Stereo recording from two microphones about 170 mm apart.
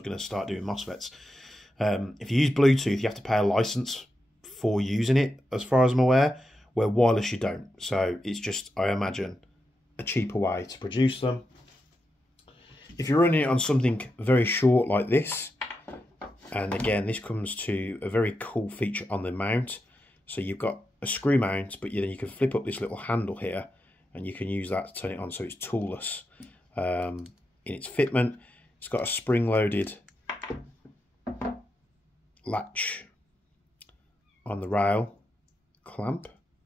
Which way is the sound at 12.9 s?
20° left (ahead or behind).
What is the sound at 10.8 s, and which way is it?
Speech, 30° left (ahead or behind).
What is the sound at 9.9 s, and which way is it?
Speech, 15° left (ahead or behind).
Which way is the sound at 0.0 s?
Centre (ahead or behind).